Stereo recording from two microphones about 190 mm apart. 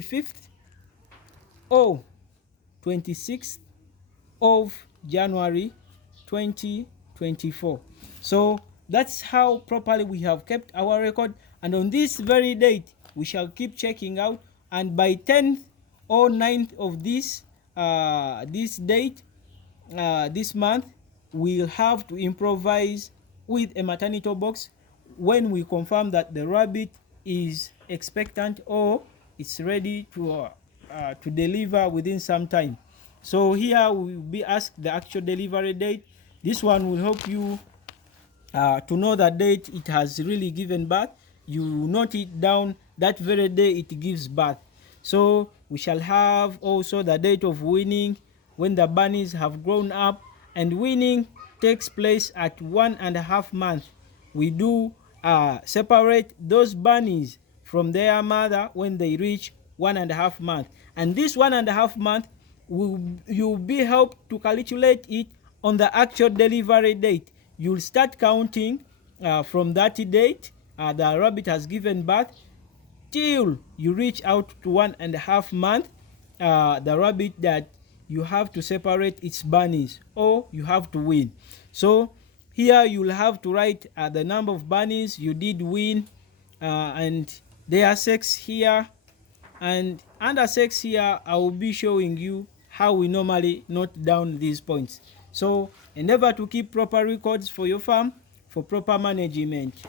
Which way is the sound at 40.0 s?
50° left (ahead or behind).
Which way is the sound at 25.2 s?
45° left (ahead or behind).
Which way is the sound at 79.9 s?
65° left (ahead or behind).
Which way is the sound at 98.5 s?
65° left (ahead or behind).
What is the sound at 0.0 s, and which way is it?
Speech, 55° left (ahead or behind).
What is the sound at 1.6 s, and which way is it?
Speech, 55° left (ahead or behind).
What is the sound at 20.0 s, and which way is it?
Speech, 55° left (ahead or behind).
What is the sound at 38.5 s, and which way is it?
Speech, 50° left (ahead or behind).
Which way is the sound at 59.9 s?
60° left (ahead or behind).